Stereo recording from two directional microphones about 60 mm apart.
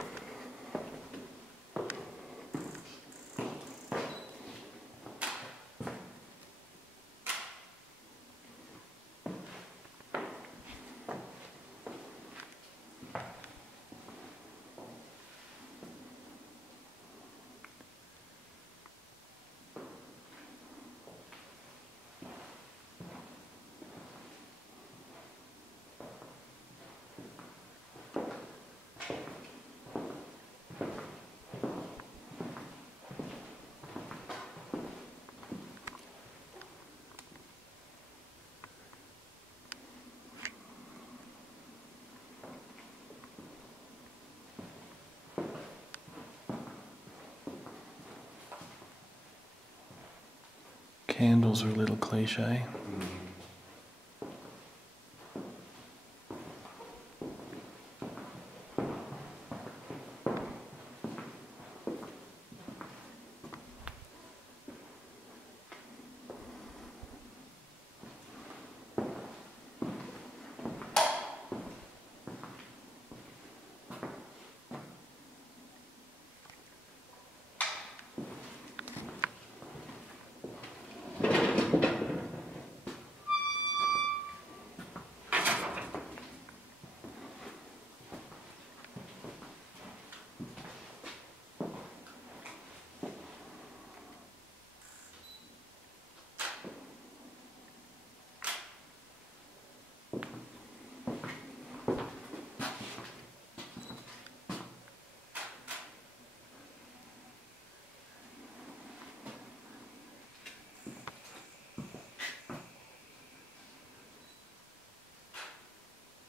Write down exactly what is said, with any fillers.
Candles are a little cliche.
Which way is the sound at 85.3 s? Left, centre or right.
Right.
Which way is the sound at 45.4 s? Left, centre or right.
Centre.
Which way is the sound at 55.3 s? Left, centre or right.
Centre.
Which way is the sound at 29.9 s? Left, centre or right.
Centre.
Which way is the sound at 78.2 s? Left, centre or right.
Right.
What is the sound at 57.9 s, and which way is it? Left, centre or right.
Clip-clop, centre.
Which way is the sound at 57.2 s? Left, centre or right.
Right.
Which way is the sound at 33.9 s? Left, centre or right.
Centre.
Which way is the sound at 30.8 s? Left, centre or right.
Centre.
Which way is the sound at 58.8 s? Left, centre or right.
Centre.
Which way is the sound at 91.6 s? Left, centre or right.
Centre.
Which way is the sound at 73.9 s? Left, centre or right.
Centre.